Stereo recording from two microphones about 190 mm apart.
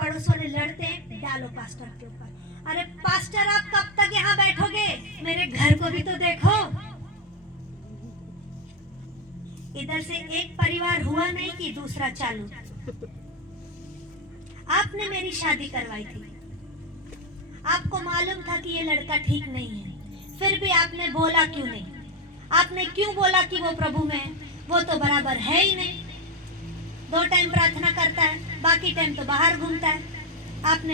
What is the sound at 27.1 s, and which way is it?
A man's voice, 25° right (ahead or behind).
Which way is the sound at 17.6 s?
35° right (ahead or behind).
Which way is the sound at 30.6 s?
35° right (ahead or behind).